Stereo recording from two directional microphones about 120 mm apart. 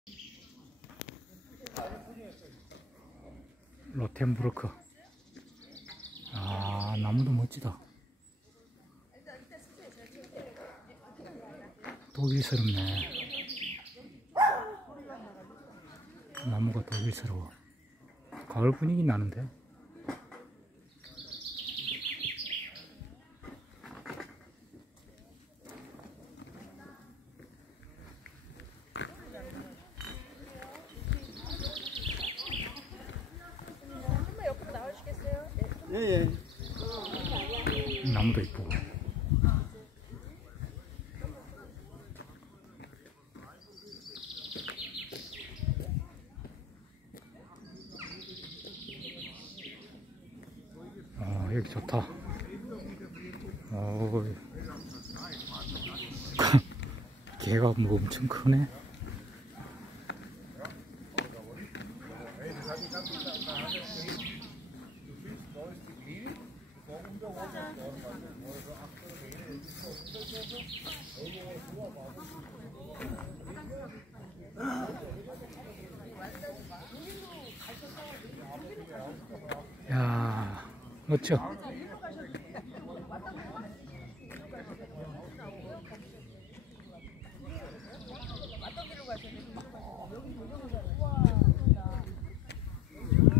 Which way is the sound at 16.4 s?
25° right (ahead or behind).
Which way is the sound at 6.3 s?
Centre (ahead or behind).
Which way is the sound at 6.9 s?
15° right (ahead or behind).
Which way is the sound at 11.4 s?
10° left (ahead or behind).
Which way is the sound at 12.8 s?
10° left (ahead or behind).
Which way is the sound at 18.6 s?
15° right (ahead or behind).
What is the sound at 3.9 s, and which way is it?
Speech, 10° left (ahead or behind).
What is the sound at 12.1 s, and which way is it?
Speech, centre (ahead or behind).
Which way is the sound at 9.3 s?
25° left (ahead or behind).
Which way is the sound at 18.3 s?
10° right (ahead or behind).